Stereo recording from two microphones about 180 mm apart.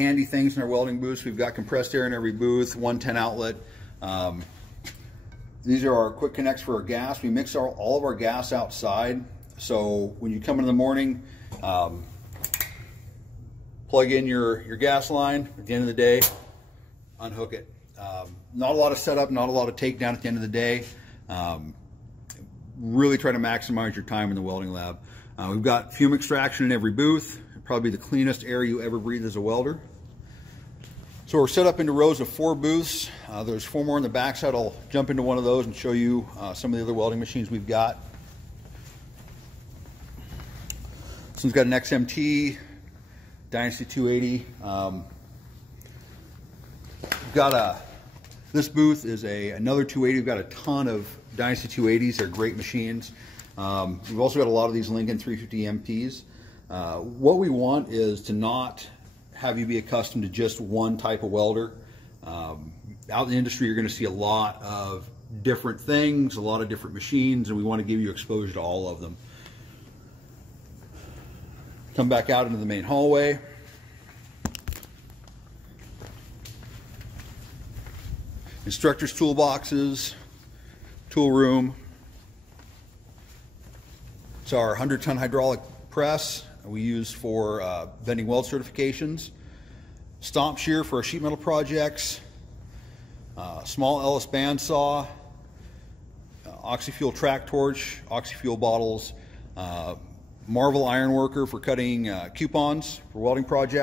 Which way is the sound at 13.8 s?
10° left (ahead or behind).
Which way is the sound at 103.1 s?
15° left (ahead or behind).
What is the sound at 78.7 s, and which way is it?
Speech, centre (ahead or behind).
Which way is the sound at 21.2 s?
10° left (ahead or behind).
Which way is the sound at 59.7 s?
30° right (ahead or behind).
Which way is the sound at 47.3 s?
Centre (ahead or behind).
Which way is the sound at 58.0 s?
35° right (ahead or behind).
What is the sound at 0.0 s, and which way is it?
A man's voice, 15° right (ahead or behind).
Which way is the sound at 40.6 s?
20° right (ahead or behind).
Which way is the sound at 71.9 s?
35° right (ahead or behind).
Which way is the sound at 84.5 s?
Centre (ahead or behind).